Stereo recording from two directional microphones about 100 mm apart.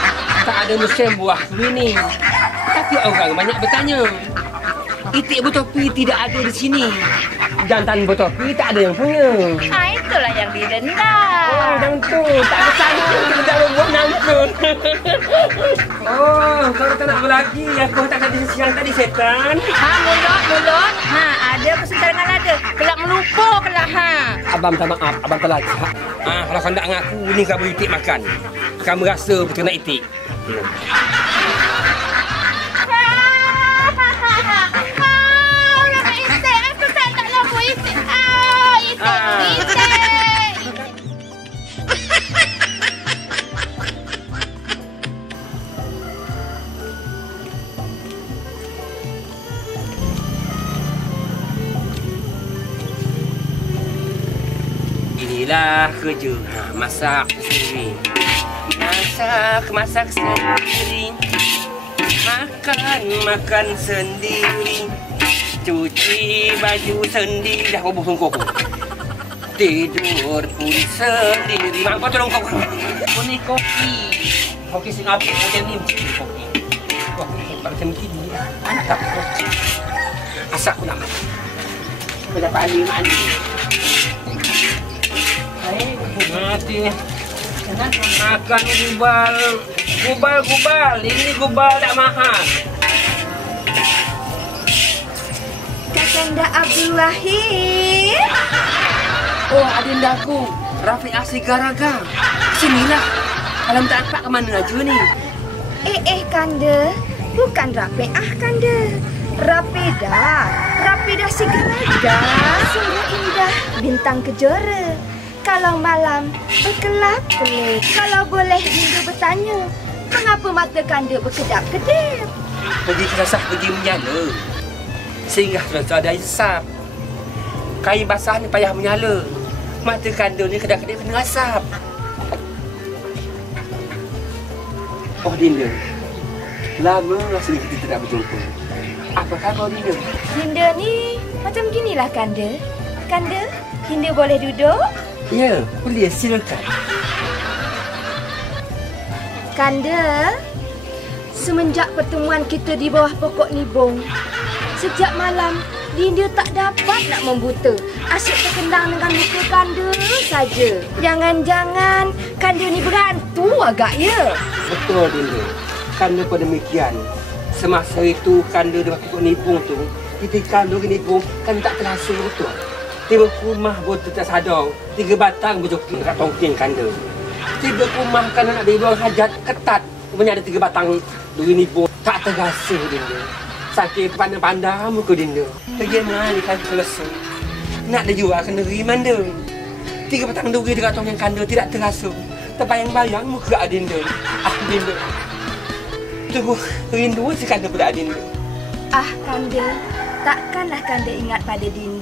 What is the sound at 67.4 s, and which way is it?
Speech, 5° left (ahead or behind).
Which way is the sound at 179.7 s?
Centre (ahead or behind).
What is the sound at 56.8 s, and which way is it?
Speech, centre (ahead or behind).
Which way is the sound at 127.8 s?
Centre (ahead or behind).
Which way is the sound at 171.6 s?
Centre (ahead or behind).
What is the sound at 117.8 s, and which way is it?
Speech, 25° right (ahead or behind).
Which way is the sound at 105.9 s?
Centre (ahead or behind).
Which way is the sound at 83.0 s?
5° left (ahead or behind).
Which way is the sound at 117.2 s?
50° right (ahead or behind).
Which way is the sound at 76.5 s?
5° left (ahead or behind).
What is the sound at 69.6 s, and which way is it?
Music, centre (ahead or behind).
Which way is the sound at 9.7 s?
5° left (ahead or behind).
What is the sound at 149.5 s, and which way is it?
A woman's voice, 5° left (ahead or behind).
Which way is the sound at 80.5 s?
Centre (ahead or behind).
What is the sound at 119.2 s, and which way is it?
A woman's voice, 5° left (ahead or behind).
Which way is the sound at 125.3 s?
Centre (ahead or behind).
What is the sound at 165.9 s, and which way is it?
Speech, centre (ahead or behind).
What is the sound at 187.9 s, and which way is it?
Speech, centre (ahead or behind).